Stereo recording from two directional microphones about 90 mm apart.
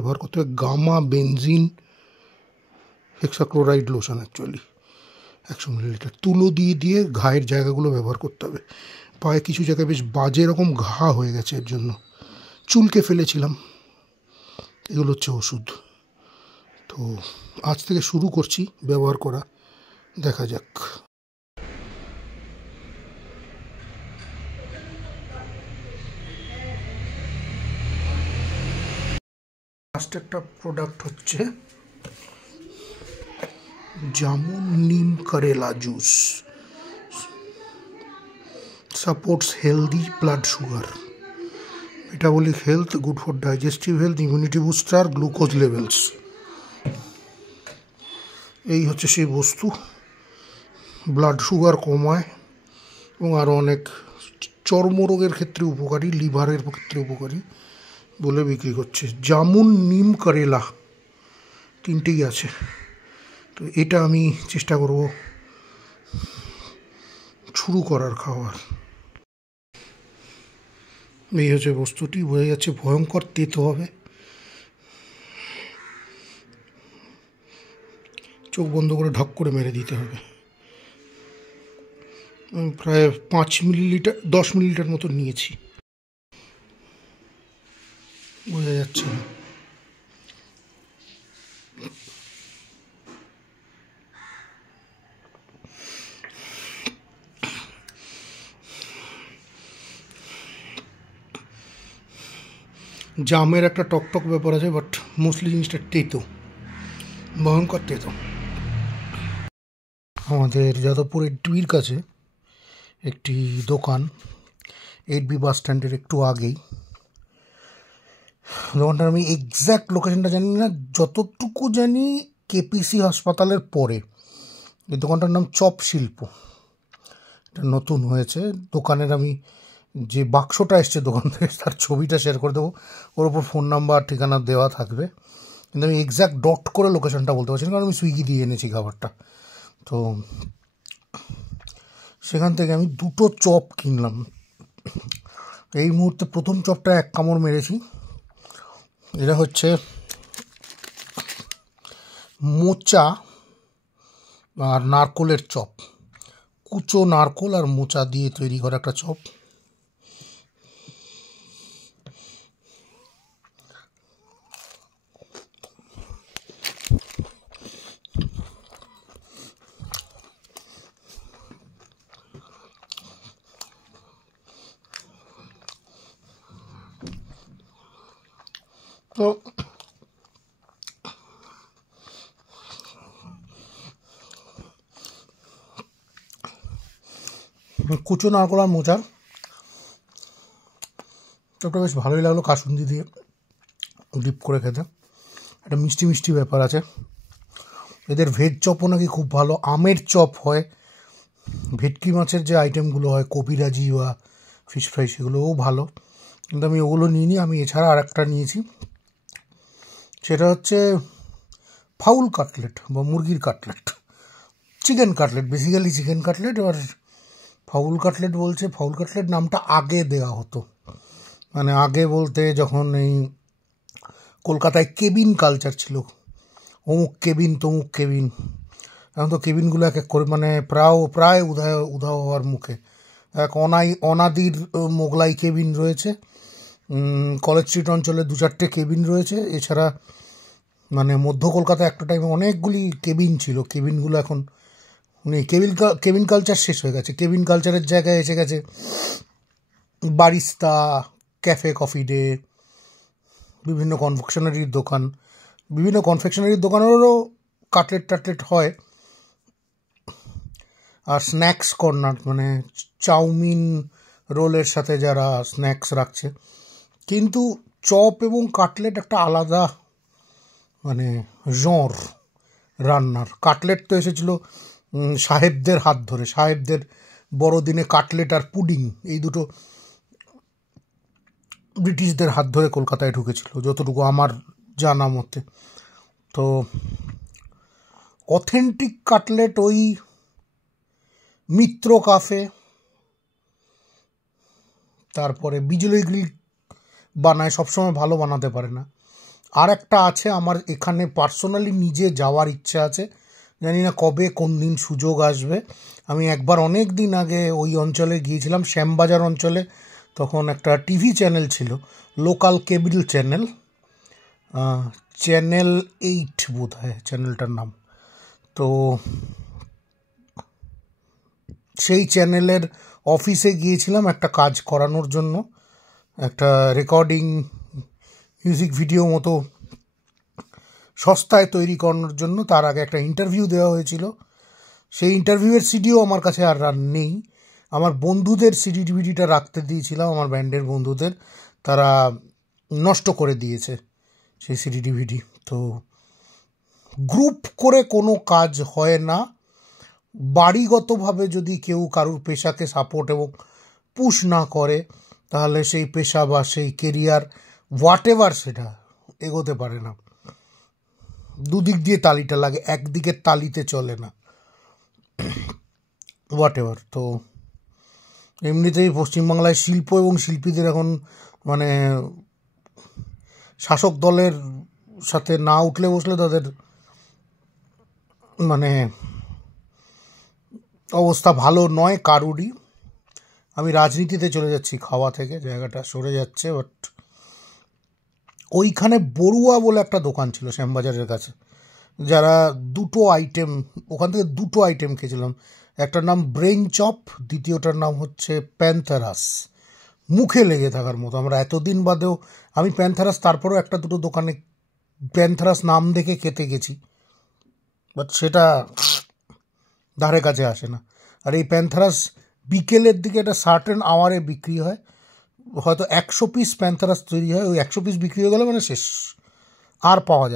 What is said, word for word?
ব্যবহার করতে হবে gamma benzene hexachloride lotion, actually একশো মিলিলিটার। তুলো দিয়ে দিয়ে ঘায়ের জায়গাগুলো ব্যবহার করতে হবে। পায়ে কিছু জায়গায় বেশ বাজে এরকম ঘা হয়ে গেছে, এর জন্য চুলকে ফেলেছিলাম। এগুলো হচ্ছে ওষুধ। তো আজ থেকে শুরু করছি ব্যবহার করা, দেখা যাক। ফার্স্ট একটা প্রোডাক্ট হচ্ছে জামুন নিম করেলা juice, supports healthy blood sugar, metabolic health, good for digestive health, immunity booster, glucose levels. এই হচ্ছে সেই বস্তু, ব্লাড সুগার কমায় এবং আরও অনেক চর্মরোগের ক্ষেত্রে উপকারী, লিভারের ক্ষেত্রে উপকারী বলে বিক্রি করছে। জামুন নিম করেলা তিনটেই আছে। তো এটা আমি চেষ্টা করব শুরু করার খাওয়ার। এই হচ্ছে বস্তুটি, বোঝা যাচ্ছে ভয়ঙ্কর তেতো হবে। চোখ বন্ধ করে ঢক করে মেরে দিতে হবে। প্রায় পাঁচ মিলিলিটার দশ মিলিলিটার মতো নিয়েছি, বোঝা যাচ্ছে না। জামের একটা টকটক ব্যাপার আছে, বাট মোস্টলি জিনিসটা তেতো, ভয়ঙ্কর তেতো। আমাদের যাদবপুরের টুইর কাছে একটি দোকান, এইট বি বাস স্ট্যান্ডের একটু আগেই। দোকানটার আমি এক্স্যাক্ট লোকেশনটা জানি না, যতটুকু জানি কেপিসি হাসপাতালের পরে। এই দোকানটার নাম চপ শিল্প, এটা নতুন হয়েছে। দোকানের আমি যে বাক্সটা এসছে দোকান থেকে তার ছবিটা শেয়ার করে দেবো, ওর ওপর ফোন নাম্বার ঠিকানা দেওয়া থাকবে, কিন্তু আমি এক্স্যাক্ট ডট করে লোকেশনটা বলতে পারছি না, কারণ আমি সুইগি দিয়ে এনেছি খাবারটা। তো সেখান থেকে আমি দুটো চপ কিনলাম। এই মুহূর্তে প্রথম চপটা এক কামড় মেরেছি। এটা হচ্ছে মোচা আর নারকোলের চপ, কুচো নারকোল আর মোচা দিয়ে তৈরি করা একটা চপ। তো কুচো নারকোল আর মোচার চপটা বেশ ভালোই লাগলো, কাসুন্দি দিয়ে ডিপ করে খেতে। একটা মিষ্টি মিষ্টি ব্যাপার আছে। এদের ভেজ চপও নাকি খুব ভালো। আমের চপ হয়, ভেটকি মাছের যে আইটেমগুলো হয়, কবিরাজি বা ফিশ ফ্রাই, সেগুলোও ভালো, কিন্তু আমি ওগুলো নিইনি। আমি এছাড়া আর একটা নিয়েছি, সেটা হচ্ছে ফাউল কাটলেট বা মুরগির cutlet. Chicken cutlet, basically chicken cutlet, আর ফাউল কাটলেট বলছে। ফাউল কাটলেট নামটা আগে দেওয়া হতো, মানে আগে বলতে যখন এই কলকাতায় কেবিন কালচার ছিল, অমুক কেবিন তমুক কেবিন, এখন তো কেবিনগুলো এক এক করে মানে প্রায় প্রায় উধাও উধাও হওয়ার মুখে। এক অনাই অনাদির মোগলাই কেবিন রয়েছে, কলেজ স্ট্রিট অঞ্চলে দু চারটে কেবিন রয়েছে, এছাড়া মানে মধ্য কলকাতায় একটা টাইমে অনেকগুলি কেবিন ছিল। কেবিনগুলো এখন মানে কেবিন কেবিন কালচার শেষ হয়ে গেছে। কেবিন কালচারের জায়গায় এসে গেছে বারিস্তা, ক্যাফে কফি ডে, বিভিন্ন কনফেকশনারির দোকান। বিভিন্ন কনফেকশনারির দোকানেরও কাটলেট টাটলেট হয়। আর স্ন্যাক্স কর্নার, মানে চাউমিন রোলের সাথে যারা স্ন্যাক্স রাখছে। কিন্তু চপ এবং কাটলেট একটা আলাদা মানে জঁর রান্নার। কাটলেট তো এসেছিল সাহেবদের হাত ধরে, সাহেবদের বড়দিনে কাটলেট আর পুডিং এই দুটো ব্রিটিশদের হাত ধরে কলকাতায় ঢুকেছিল যতটুকু আমার জানা মতে। তো অথেন্টিক কাটলেট ওই মিত্র কাফে, তারপরে বিজলি গ্রিল বানায়, সবসময় ভালো বানাতে পারে না। আর একটা আছে আমার এখানে পার্সোনালি নিজে যাওয়ার ইচ্ছা আছে, জানি না কবে কোন দিন সুযোগ আসবে। আমি একবার অনেক দিন আগে ওই অঞ্চলে গিয়েছিলাম, শ্যামবাজার অঞ্চলে। তখন একটা টিভি চ্যানেল ছিল, লোকাল কেবল চ্যানেল, চ্যানেল এইট বোধ হয় চ্যানেলটার নাম। তো সেই চ্যানেলের অফিসে গিয়েছিলাম একটা কাজ করানোর জন্য, একটা রেকর্ডিং মিউজিক ভিডিও মতো সস্তায় তৈরি করানোর জন্য। তার আগে একটা ইন্টারভিউ দেওয়া হয়েছিল, সেই ইন্টারভিউয়ের সিডিও আমার কাছে আর নেই। আমার বন্ধুদের সিডি টিভিডিটা রাখতে দিয়েছিলাম, আমার ব্যান্ডের বন্ধুদের, তারা নষ্ট করে দিয়েছে সেই সিডি টিভিডি। তো গ্রুপ করে কোনো কাজ হয় না। বাড়িগতভাবে যদি কেউ কারুর পেশাকে সাপোর্ট এবং পুশ না করে, তাহলে সেই পেশা বা সেই কেরিয়ার হোয়াট এভার সেটা এগোতে পারে না। দুদিক দিয়ে তালিটা লাগে, একদিকে তালিতে চলে না, হোয়াট এভার। তো এমনিতেই পশ্চিমবাংলায় শিল্প এবং শিল্পীদের এখন মানে শাসক দলের সাথে না উঠলে বসলে তাদের মানে অবস্থা ভালো নয় কারুরই। আমি রাজনীতিতে চলে যাচ্ছি, খাওয়া থেকে জায়গাটা সরে যাচ্ছে। বাট ওইখানে বড়ুয়া বলে একটা দোকান ছিল শ্যামবাজারের কাছে, যারা দুটো আইটেম, ওখান থেকে দুটো আইটেম খেয়েছিলাম। একটার নাম ব্রেন চপ, দ্বিতীয়টার নাম হচ্ছে প্যান্থারাস। মুখে লেগে থাকার মতো। আমরা এতদিন বাদেও আমি প্যান্থারাস তারপরেও একটা দুটো দোকানে প্যান্থারাস নাম দেখে খেতে গেছি, বাট সেটা ধারে কাছে আসে না। আর এই প্যান্থারাস বিকেলের দিকে একটা সার্টেন আওয়ারে বিক্রি হয়, হয়তো একশো পিস প্যান্থারাস তৈরি হয়, ওই একশো পিস বিক্রি হয়ে গেলে মানে শেষ, আর পাওয়া যায়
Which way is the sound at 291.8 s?
35° left (ahead or behind).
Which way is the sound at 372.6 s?
35° left (ahead or behind).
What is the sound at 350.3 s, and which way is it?
Speech, 35° left (ahead or behind).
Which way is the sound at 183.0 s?
20° left (ahead or behind).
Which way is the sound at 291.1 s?
35° left (ahead or behind).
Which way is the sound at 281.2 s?
40° left (ahead or behind).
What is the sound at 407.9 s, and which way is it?
Speech, 35° left (ahead or behind).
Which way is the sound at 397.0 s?
40° left (ahead or behind).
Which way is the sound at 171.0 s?
30° left (ahead or behind).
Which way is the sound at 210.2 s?
35° left (ahead or behind).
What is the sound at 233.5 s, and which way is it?
Speech, 35° left (ahead or behind).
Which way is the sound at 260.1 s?
40° left (ahead or behind).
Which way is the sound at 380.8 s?
40° left (ahead or behind).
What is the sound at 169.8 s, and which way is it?
Biting, 50° left (ahead or behind).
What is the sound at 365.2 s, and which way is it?
Throat clearing, 35° left (ahead or behind).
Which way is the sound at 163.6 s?
40° left (ahead or behind).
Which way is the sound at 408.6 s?
50° left (ahead or behind).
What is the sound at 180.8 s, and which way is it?
Wheeze, 15° left (ahead or behind).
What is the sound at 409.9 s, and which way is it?
Speech, 35° left (ahead or behind).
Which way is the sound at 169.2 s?
35° left (ahead or behind).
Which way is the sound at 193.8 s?
40° left (ahead or behind).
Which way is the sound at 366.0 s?
35° left (ahead or behind).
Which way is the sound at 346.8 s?
35° left (ahead or behind).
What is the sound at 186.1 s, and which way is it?
Chewing, 35° left (ahead or behind).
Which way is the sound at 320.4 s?
35° left (ahead or behind).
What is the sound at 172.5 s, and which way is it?
Biting, 15° left (ahead or behind).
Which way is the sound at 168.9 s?
50° left (ahead or behind).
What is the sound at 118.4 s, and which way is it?
A woman's voice, 30° left (ahead or behind).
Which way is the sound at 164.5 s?
50° left (ahead or behind).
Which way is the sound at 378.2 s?
35° left (ahead or behind).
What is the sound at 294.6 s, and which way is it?
Speech, 25° left (ahead or behind).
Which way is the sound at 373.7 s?
35° left (ahead or behind).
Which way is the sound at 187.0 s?
35° left (ahead or behind).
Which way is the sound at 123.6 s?
50° left (ahead or behind).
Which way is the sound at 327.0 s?
35° left (ahead or behind).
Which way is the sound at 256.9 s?
35° left (ahead or behind).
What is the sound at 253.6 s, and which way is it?
Speech, 40° left (ahead or behind).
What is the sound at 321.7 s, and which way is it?
Speech, 35° left (ahead or behind).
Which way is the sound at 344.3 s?
35° left (ahead or behind).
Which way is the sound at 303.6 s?
35° left (ahead or behind).